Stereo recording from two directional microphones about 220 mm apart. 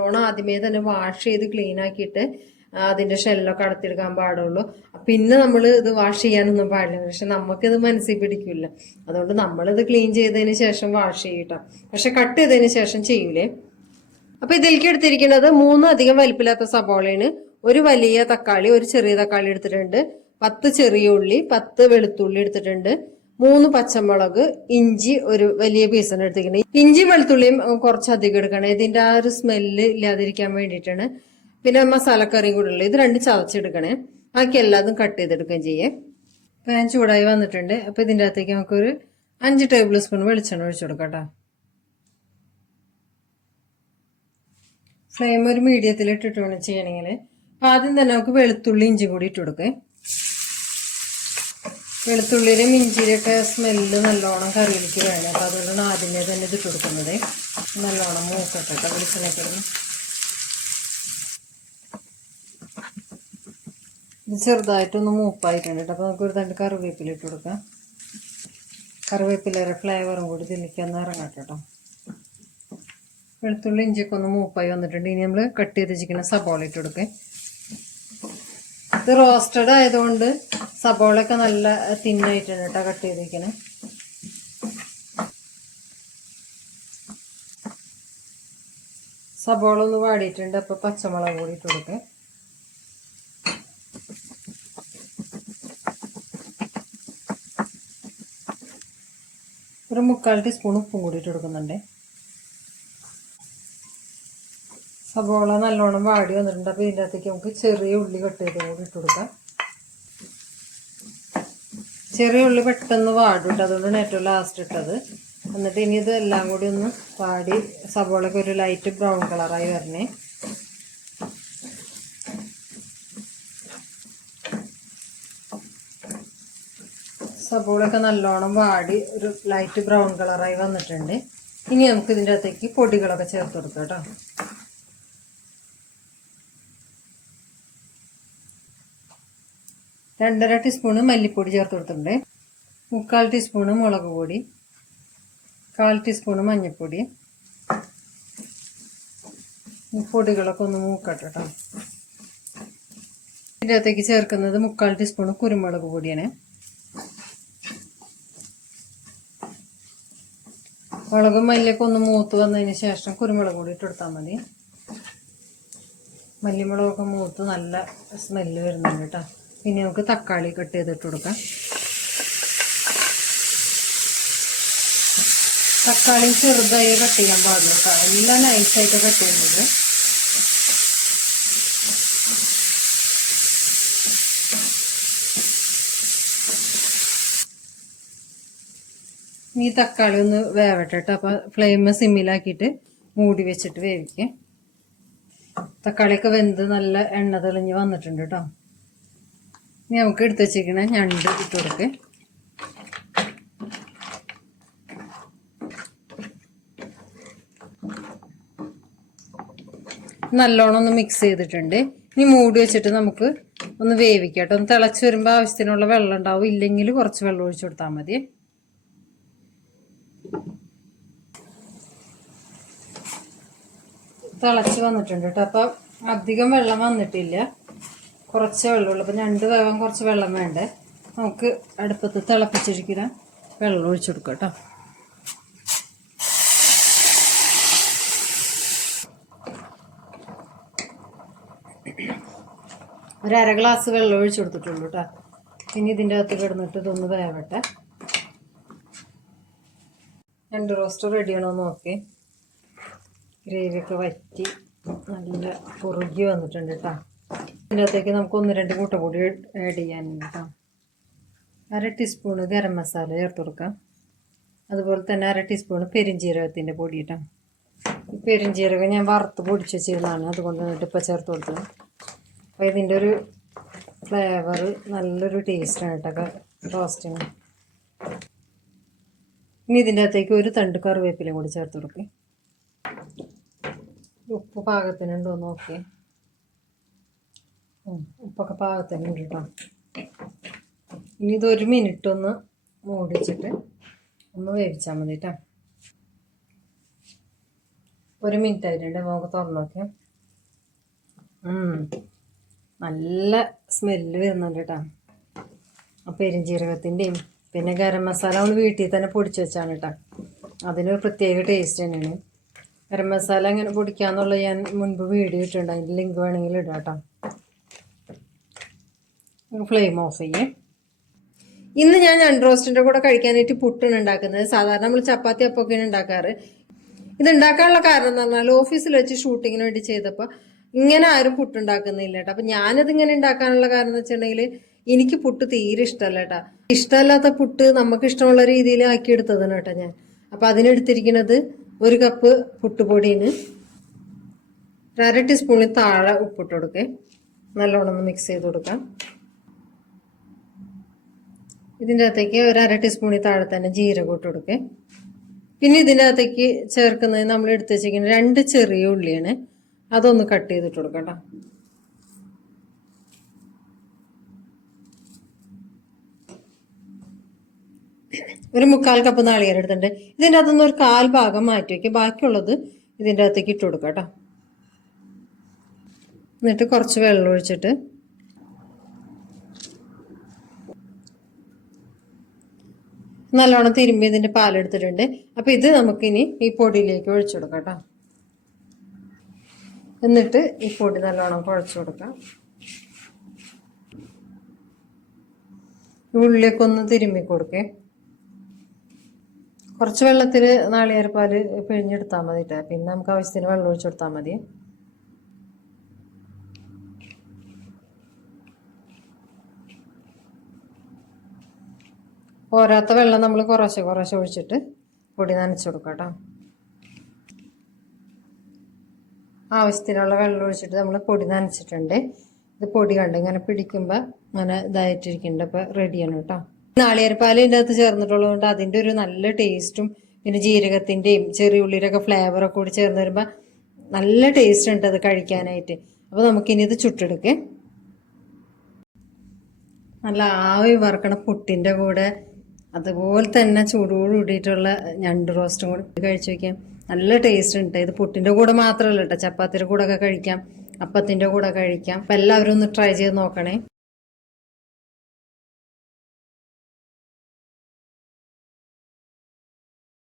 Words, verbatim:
നല്ലോണം ആദ്യമേ തന്നെ വാഷ് ചെയ്ത് ക്ലീൻ ആക്കിയിട്ട് അതിന്റെ ഷെല്ലൊക്കെ അടത്തിയെടുക്കാൻ പാടുള്ളൂ. പിന്നെ നമ്മൾ ഇത് വാഷ് ചെയ്യാനൊന്നും പാടില്ല. പക്ഷെ നമുക്കിത് മനസ്സിൽ പിടിക്കില്ല. അതുകൊണ്ട് നമ്മളിത് ക്ലീൻ ചെയ്തതിന് ശേഷം വാഷ് ചെയ്യട്ടോ. പക്ഷെ കട്ട് ചെയ്തതിന് ശേഷം ചെയ്യൂലേ. അപ്പൊ ഇതിലേക്ക് എടുത്തിരിക്കുന്നത് മൂന്ന് അധികം വലിപ്പില്ലാത്ത സബോളയാണ്, ഒരു വലിയ തക്കാളി, ഒരു ചെറിയ തക്കാളി എടുത്തിട്ടുണ്ട്, പത്ത് ചെറിയ ഉള്ളി, പത്ത് വെളുത്തുള്ളി എടുത്തിട്ടുണ്ട്, മൂന്ന് പച്ചമുളക്, ഇഞ്ചി ഒരു വലിയ പീസാണ് എടുത്തിരിക്കുന്നത്. ഇഞ്ചി വെളുത്തുള്ളിയും കുറച്ചധികം എടുക്കണം, ഇതിന്റെ ആ ഒരു സ്മെല്ല് ഇല്ലാതിരിക്കാൻ വേണ്ടിയിട്ടാണ്. പിന്നെ മസാലക്കറിയും കൂടെ ഉള്ളത്, ഇത് രണ്ട് ചതച്ചെടുക്കണേ. ബാക്കി എല്ലാതും കട്ട് ചെയ്തെടുക്കുകയും ചെയ്യേ. പാൻ ചൂടായി വന്നിട്ടുണ്ട്. അപ്പൊ ഇതിന്റെ അകത്തേക്ക് നമുക്കൊരു അഞ്ച് ടേബിൾ സ്പൂൺ വെളിച്ചെണ്ണ ഒഴിച്ചു കൊടുക്കാം കേട്ടോ. ഫ്ലെയിം ഒരു മീഡിയത്തിൽ ഇട്ടിട്ട് വേണം ചെയ്യണമെങ്കിൽ. അപ്പൊ ആദ്യം തന്നെ നമുക്ക് വെളുത്തുള്ളി ഇഞ്ചി കൂടി ഇട്ട് കൊടുക്കേ. വെളുത്തുള്ളിയുടെയും ഇഞ്ചിയുടെയൊക്കെ സ്മെല്ല് നല്ലോണം കറിയിലേക്ക് വേണം. അപ്പൊ അതുകൊണ്ടാണ് ആദ്യമേ തന്നെ ഇതിട്ട് കൊടുക്കുന്നത്. നല്ലോണം മൂക്കട്ടെ കേട്ടോ വെളിച്ചെണ്ണയൊക്കെ ഇടുന്നു. ഇത് ചെറുതായിട്ടൊന്ന് മൂപ്പായിട്ടുണ്ട് കേട്ടോ. അപ്പൊ നമുക്ക് ഒരു രണ്ട് കറിവേപ്പില ഇട്ട് കൊടുക്കാം. കറിവേപ്പിലയുടെ ഫ്ലേവറും കൂടി ഇതിലേക്ക് ഒന്ന് ഇറങ്ങട്ടെ കേട്ടോ. വെളുത്തുള്ളി ഇഞ്ചിയൊക്കെ ഒന്ന് മൂപ്പായി വന്നിട്ടുണ്ട്. ഇനി നമ്മൾ കട്ട് ചെയ്ത് വെച്ചിരിക്കുന്ന സബോള ഇട്ട് കൊടുക്കേ. ഇത് റോസ്റ്റഡ് ആയതുകൊണ്ട് സബോളയൊക്കെ നല്ല തിന്നായിട്ടാണ് കേട്ടോ കട്ട് ചെയ്തിരിക്കണേ. സബോള ഒന്ന് വാടിയിട്ടുണ്ട്. അപ്പൊ പച്ചമുളക് കൂടി ഇട്ട് കൊടുക്കേ. ഒരു മുക്കാൽ ടീസ്പൂൺ ഉപ്പും കൂടി ഇട്ട് കൊടുക്കുന്നുണ്ട്. സബോള നല്ലോണം വാടി വന്നിട്ടുണ്ട്. അപ്പോൾ ഇതിൻ്റെ അകത്തേക്ക് നമുക്ക് ചെറിയ ഉള്ളി കട്ട് ചെയ്ത് കൂടി ഇട്ട് കൊടുക്കാം. ചെറിയ ഉള്ളി പെട്ടെന്ന് വാടും കേട്ടോ, അതുകൊണ്ടാണ് ഏറ്റവും ലാസ്റ്റ് ഇട്ടത്. എന്നിട്ട് ഇനി ഇത് എല്ലാം കൂടി ഒന്ന് വാടി സബോളയ്ക്ക് ഒരു ലൈറ്റ് ബ്രൗൺ കളറായി വരണേ. സബോളയൊക്കെ നല്ലോണം വാടി ഒരു ലൈറ്റ് ബ്രൗൺ കളറായി വന്നിട്ടുണ്ട്. ഇനി നമുക്ക് ഇതിൻ്റെ അകത്തേക്ക് പൊടികളൊക്കെ ചേർത്ത് കൊടുക്കാം കേട്ടോ. രണ്ടര ടീസ്പൂണ് മല്ലിപ്പൊടി ചേർത്ത് കൊടുത്തിട്ടുണ്ട്, മുക്കാൽ ടീസ്പൂണ് മുളക് പൊടി, കാൽ ടീസ്പൂണ് മഞ്ഞൾപ്പൊടി. ഈ പൊടികളൊക്കെ ഒന്ന് മൂക്കട്ടെ കേട്ടോ. ഇതിൻ്റെ അകത്തേക്ക് ചേർക്കുന്നത് മുക്കാൽ ടീസ്പൂണ് കുരുമുളക് പൊടിയാണ്. മുളകും മല്ലിയൊക്കെ ഒന്ന് മൂത്ത് വന്നതിന് ശേഷം കുരുമുളക് പൊടി ഇട്ട് കൊടുത്താൽ മതി. മല്ലിമുളകൊക്കെ മൂത്ത് നല്ല സ്മെല്ല് വരുന്നുണ്ട് കേട്ടോ. പിന്നെ നമുക്ക് തക്കാളി കട്ട് ചെയ്തിട്ട് കൊടുക്കാം. തക്കാളി ചെറുതായി കട്ട് ചെയ്യാൻ പാടില്ല കേട്ടോ, എല്ലാം നൈസായിട്ട് കട്ട് ചെയ്യുന്നത്. ഈ തക്കാളി ഒന്ന് വേവട്ടെ കേട്ടോ. അപ്പം ഫ്ലെയിം സിമ്മിലാക്കിയിട്ട് മൂടി വെച്ചിട്ട് വേവിക്കുക. തക്കാളിയൊക്കെ വെന്ത് നല്ല എണ്ണ തെളിഞ്ഞ് വന്നിട്ടുണ്ട് കേട്ടോ. ഇനി നമുക്ക് എടുത്ത് വെച്ചിരിക്കണ ഞണ്ട് ഇട്ട് കൊടുക്കുക. നല്ലോണം ഒന്ന് മിക്സ് ചെയ്തിട്ടുണ്ട്. ഇനി മൂടി വെച്ചിട്ട് നമുക്ക് ഒന്ന് വേവിക്കാം കേട്ടോ. ഒന്ന് തിളച്ച് വരുമ്പോൾ ആവശ്യത്തിനുള്ള വെള്ളം ഉണ്ടാവും, ഇല്ലെങ്കിൽ കുറച്ച് വെള്ളം ഒഴിച്ചു കൊടുത്താൽ മതി. തിളച്ച് വന്നിട്ടുണ്ട് കേട്ടോ. അപ്പം അധികം വെള്ളം വന്നിട്ടില്ല, കുറച്ച് വെള്ളമുള്ളൂ. അപ്പം ഞണ്ട് വേവാൻ കുറച്ച് വെള്ളം വേണ്ടേ. നമുക്ക് അടുപ്പത്ത് തിളപ്പിച്ചിരിക്കുന്ന വെള്ളം ഒഴിച്ചു കൊടുക്കാം കേട്ടോ. ഒരു അര ഗ്ലാസ് വെള്ളം ഒഴിച്ചു കൊടുത്തിട്ടുള്ളൂ കേട്ടോ. ഇനി ഇതിൻ്റെ അകത്ത് കിടന്നിട്ട് ഇതൊന്ന് വേവട്ടെ. രണ്ട് റോസ്റ്റ് റെഡിയാണോ നോക്കി. ഗ്രേവിയൊക്കെ വറ്റി നല്ല കുറുകി വന്നിട്ടുണ്ട് കേട്ടോ. ഇതിൻ്റെ അകത്തേക്ക് നമുക്ക് ഒന്ന് രണ്ട് കൂട്ട കൂടി ആഡ് ചെയ്യാനുണ്ട് കേട്ടോ. അര ടീസ്പൂണ് ഗരം മസാല ചേർത്ത് കൊടുക്കാം. അതുപോലെ തന്നെ അര ടീസ്പൂണ് പെരുംജീരകത്തിൻ്റെ പൊടി കേട്ടോ. ഈ പെരുംജീരകം ഞാൻ വറുത്ത് പൊടിച്ച് വെച്ചിരുന്നതാണ്, അതുകൊണ്ട് വന്നിട്ട് ഇപ്പോൾ ചേർത്ത് കൊടുത്തത്. അപ്പോൾ ഇതിൻ്റെ ഒരു ഫ്ലേവർ നല്ലൊരു ടേസ്റ്റാണ് കേട്ടോ റോസ്റ്റിന്. ഇനി ഇതിൻ്റെ അകത്തേക്ക് ഒരു തണ്ട് കറിവേപ്പിലയും കൂടി ചേർത്ത് കൊടുക്കുക. ഉപ്പ് പാകത്തിനുണ്ടോ നോക്കി. ഉപ്പൊക്കെ പാകത്തിനുണ്ട് കേട്ടോ. ഇനി ഇതൊരു മിനിറ്റ് ഒന്ന് മൂടിച്ചിട്ട് ഒന്ന് വേവിച്ചാൽ മതി കേട്ടോ. ഒരു മിനിറ്റ് ആയിട്ടുണ്ട്, നമുക്ക് തുറന്ന് നോക്കാം. നല്ല സ്മെല്ല് വരുന്നുണ്ട് കേട്ടോ. ആ പെരുംജീരകത്തിൻ്റെയും പിന്നെ ഗരം മസാല നമ്മൾ വീട്ടിൽ തന്നെ പൊടിച്ച് വെച്ചാണ് കേട്ടോ. അതിനൊരു പ്രത്യേക ടേസ്റ്റ് തന്നെയാണ്. ഗരം മസാല എങ്ങനെ പൊടിക്കാന്നുള്ളത് ഞാൻ മുൻപ് വീഡിയോ ഇട്ടിട്ടുണ്ട്, അതിൻ്റെ ലിങ്ക് വേണമെങ്കിൽ ഇടാം കേട്ടോ. ഫ്ലെയിം ഓഫ് ചെയ്യേ. ഇന്ന് ഞാൻ ഞണ്ട് റോസ്റ്റിൻ്റെ കൂടെ കഴിക്കാനായിട്ട് പുട്ടാണ് ഉണ്ടാക്കുന്നത്. സാധാരണ നമ്മൾ ചപ്പാത്തി അപ്പൊക്കെയാണ് ഉണ്ടാക്കാറ്. ഇത് ഉണ്ടാക്കാനുള്ള കാരണം എന്ന് പറഞ്ഞാൽ ഓഫീസിൽ വെച്ച് ഷൂട്ടിങ്ങിന് വേണ്ടി ചെയ്തപ്പോൾ ഇങ്ങനെ ആരും പുട്ടുണ്ടാക്കുന്നില്ല കേട്ടോ. അപ്പം ഞാനത് ഇങ്ങനെ ഉണ്ടാക്കാനുള്ള കാരണം എന്ന് വെച്ചിട്ടുണ്ടെങ്കിൽ എനിക്ക് പുട്ട് തീരെ ഇഷ്ടമല്ല കേട്ടോ. ഇഷ്ടമല്ലാത്ത പുട്ട് നമുക്ക് ഇഷ്ടമുള്ള രീതിയിൽ ആക്കിയെടുത്തതാണ് കേട്ടോ ഞാൻ. അപ്പം അതിനെടുത്തിരിക്കുന്നത് ഒരു കപ്പ് പുട്ടുപൊടിന് അര ടീസ്പൂണിൽ താഴെ ഉപ്പിട്ട് കൊടുക്കേ. നല്ലോണം ഒന്ന് മിക്സ് ചെയ്ത് കൊടുക്കാം. ഇതിൻ്റെ അകത്തേക്ക് ഒരു അര ടീസ്പൂണിൽ താഴെ തന്നെ ജീരകം ഇട്ട് കൊടുക്കേ. പിന്നെ ഇതിൻ്റെ അകത്തേക്ക് ചേർക്കുന്നത് നമ്മൾ എടുത്ത് വെച്ചിരിക്കുന്നത് രണ്ട് ചെറിയ ഉള്ളിയാണ്, അതൊന്ന് കട്ട് ചെയ്തിട്ട് കൊടുക്കാം കേട്ടോ. ഒരു മുക്കാൽ കപ്പ് നാളികേരം എടുത്തിട്ടുണ്ട്. ഇതിൻ്റെ അകത്തുനിന്ന് ഒരു കാൽ ഭാഗം മാറ്റി വയ്ക്കുക, ബാക്കിയുള്ളത് ഇതിൻ്റെ അകത്തേക്ക് ഇട്ട് കൊടുക്കാം കേട്ടോ. എന്നിട്ട് കുറച്ച് വെള്ളം ഒഴിച്ചിട്ട് നല്ലോണം തിരുമ്പി ഇതിൻ്റെ പാലെടുത്തിട്ടുണ്ട്. അപ്പം ഇത് നമുക്കിനി ഈ പൊടിയിലേക്ക് ഒഴിച്ചു കൊടുക്കാം കേട്ടോ. എന്നിട്ട് ഈ പൊടി നല്ലോണം കുഴച്ച് കൊടുക്കാം. ഉള്ളിലേക്ക് ഒന്ന് തിരുമ്മി കൊടുക്കേ. കുറച്ച് വെള്ളത്തിൽ നാളികേരപ്പാൽ പിഴിഞ്ഞെടുത്താൽ മതി കേട്ടോ. പിന്നെ നമുക്ക് ആവശ്യത്തിന് വെള്ളം ഒഴിച്ചു കൊടുത്താൽ മതി. പോരാത്ത വെള്ളം നമ്മൾ കുറേശ്ശെ കുറേശ്ശെ ഒഴിച്ചിട്ട് പൊടി നനച്ചു കൊടുക്കാം കേട്ടോ. ആവശ്യത്തിനുള്ള വെള്ളം ഒഴിച്ചിട്ട് നമ്മൾ പൊടി നനച്ചിട്ടുണ്ട്. ഇത് പൊടി കണ്ട് ഇങ്ങനെ പിടിക്കുമ്പോൾ അങ്ങനെ ഇതായിട്ടിരിക്കുന്നുണ്ട്. അപ്പോൾ റെഡിയാണ് കേട്ടോ. നാളികേരപ്പാൽ ഇതിൻ്റെ അകത്ത് ചേർന്നിട്ടുള്ളത് കൊണ്ട് അതിൻ്റെ ഒരു നല്ല ടേസ്റ്റും പിന്നെ ജീരകത്തിൻ്റെയും ചെറിയ ഉള്ളിയുടെയൊക്കെ ഫ്ലേവറൊക്കെ കൂടി ചേർന്ന് വരുമ്പോൾ നല്ല ടേസ്റ്റ് ഉണ്ട് അത് കഴിക്കാനായിട്ട്. അപ്പോൾ നമുക്കിനി ഇത് ചുട്ടെടുക്കേ. നല്ല ആവി വറക്കണ പുട്ടിൻ്റെ കൂടെ അതുപോലെ തന്നെ ചൂടോട് കൂടിയിട്ടുള്ള ഞണ്ട് റോസ്റ്റും കൂടി കഴിച്ചു വയ്ക്കാം. നല്ല ടേസ്റ്റ് ഉണ്ട്. ഇത് പുട്ടിൻ്റെ കൂടെ മാത്രമല്ല കേട്ടോ, ചപ്പാത്തിയുടെ കൂടെ ഒക്കെ കഴിക്കാം, അപ്പത്തിൻ്റെ കൂടെ കഴിക്കാം. അപ്പം എല്ലാവരും ഒന്ന് ട്രൈ ചെയ്ത് നോക്കണേ.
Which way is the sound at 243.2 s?
35° right (ahead or behind).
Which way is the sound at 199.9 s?
40° left (ahead or behind).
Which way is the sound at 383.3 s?
30° left (ahead or behind).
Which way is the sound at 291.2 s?
30° right (ahead or behind).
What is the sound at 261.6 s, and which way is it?
A woman's voice, 35° right (ahead or behind).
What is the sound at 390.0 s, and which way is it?
A woman's voice, 45° left (ahead or behind).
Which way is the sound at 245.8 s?
35° right (ahead or behind).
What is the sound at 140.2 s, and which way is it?
Speech, 40° left (ahead or behind).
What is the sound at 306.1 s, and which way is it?
A woman's voice, 30° right (ahead or behind).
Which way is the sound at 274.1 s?
25° right (ahead or behind).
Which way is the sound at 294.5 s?
30° right (ahead or behind).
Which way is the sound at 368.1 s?
25° left (ahead or behind).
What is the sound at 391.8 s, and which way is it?
Speech, 45° left (ahead or behind).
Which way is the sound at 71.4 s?
35° right (ahead or behind).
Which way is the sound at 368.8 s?
30° left (ahead or behind).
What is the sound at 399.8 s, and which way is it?
Speech, 45° left (ahead or behind).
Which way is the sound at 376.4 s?
35° left (ahead or behind).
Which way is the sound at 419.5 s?
45° left (ahead or behind).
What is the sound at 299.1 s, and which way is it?
Speech, 25° right (ahead or behind).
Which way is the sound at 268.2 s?
30° right (ahead or behind).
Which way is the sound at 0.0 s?
50° left (ahead or behind).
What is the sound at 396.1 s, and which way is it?
Speech, 45° left (ahead or behind).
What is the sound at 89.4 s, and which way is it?
Speech, 35° right (ahead or behind).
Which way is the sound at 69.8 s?
35° right (ahead or behind).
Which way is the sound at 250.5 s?
30° right (ahead or behind).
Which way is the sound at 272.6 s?
30° right (ahead or behind).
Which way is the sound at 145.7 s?
35° left (ahead or behind).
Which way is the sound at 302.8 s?
25° right (ahead or behind).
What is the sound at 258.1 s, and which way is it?
Speech, 30° right (ahead or behind).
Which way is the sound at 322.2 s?
40° left (ahead or behind).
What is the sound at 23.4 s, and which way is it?
A woman's voice, 40° left (ahead or behind).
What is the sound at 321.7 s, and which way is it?
Speech, 45° left (ahead or behind).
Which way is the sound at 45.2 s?
30° left (ahead or behind).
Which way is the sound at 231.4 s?
30° right (ahead or behind).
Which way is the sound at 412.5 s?
45° left (ahead or behind).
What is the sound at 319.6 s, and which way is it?
A woman's voice, 30° right (ahead or behind).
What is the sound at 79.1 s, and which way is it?
Speech, 45° left (ahead or behind).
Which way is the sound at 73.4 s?
45° left (ahead or behind).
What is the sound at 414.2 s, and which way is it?
Speech, 45° left (ahead or behind).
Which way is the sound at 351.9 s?
40° left (ahead or behind).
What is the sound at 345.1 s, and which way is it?
A woman's voice, 40° left (ahead or behind).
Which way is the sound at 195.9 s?
50° left (ahead or behind).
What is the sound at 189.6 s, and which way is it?
Speech, 35° left (ahead or behind).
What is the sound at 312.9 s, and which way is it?
Speech, 25° right (ahead or behind).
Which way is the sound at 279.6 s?
30° right (ahead or behind).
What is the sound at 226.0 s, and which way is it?
Speech, 35° right (ahead or behind).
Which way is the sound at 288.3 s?
30° right (ahead or behind).